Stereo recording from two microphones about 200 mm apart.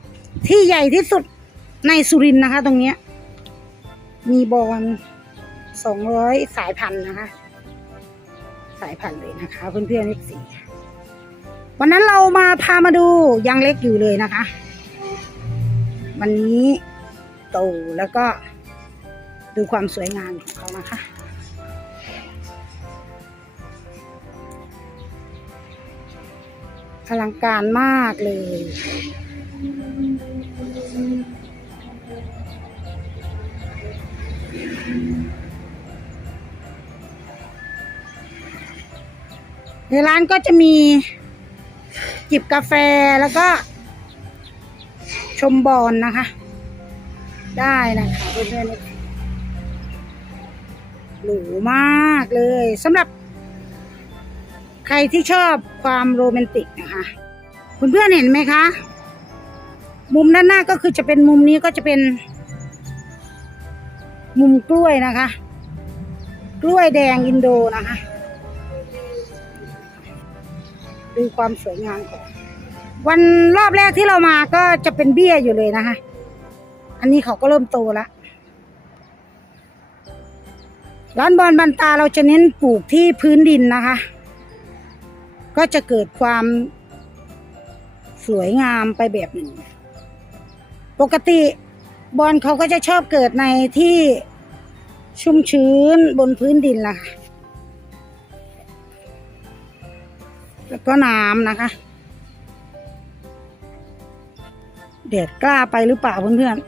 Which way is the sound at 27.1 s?
5° right (ahead or behind).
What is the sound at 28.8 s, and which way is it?
Music, 50° right (ahead or behind).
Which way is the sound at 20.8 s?
15° right (ahead or behind).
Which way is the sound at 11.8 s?
10° right (ahead or behind).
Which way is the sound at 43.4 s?
Centre (ahead or behind).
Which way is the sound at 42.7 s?
Centre (ahead or behind).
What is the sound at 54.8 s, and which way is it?
Speech, centre (ahead or behind).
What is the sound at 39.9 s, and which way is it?
A woman's voice, centre (ahead or behind).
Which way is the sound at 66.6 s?
Centre (ahead or behind).